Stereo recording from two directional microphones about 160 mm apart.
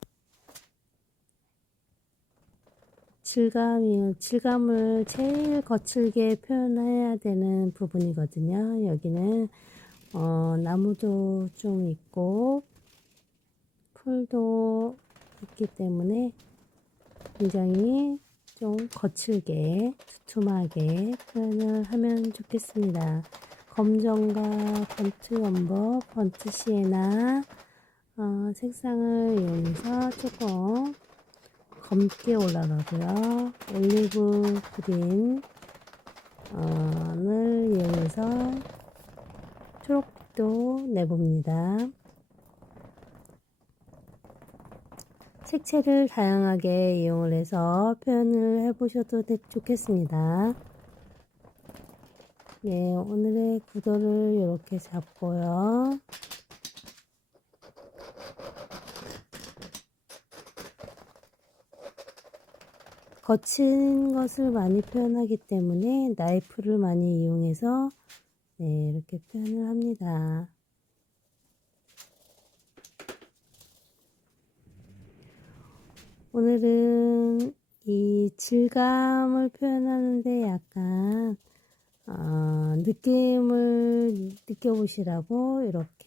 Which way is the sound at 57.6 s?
Centre (ahead or behind).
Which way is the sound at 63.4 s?
15° left (ahead or behind).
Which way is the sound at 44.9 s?
15° left (ahead or behind).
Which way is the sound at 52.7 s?
15° left (ahead or behind).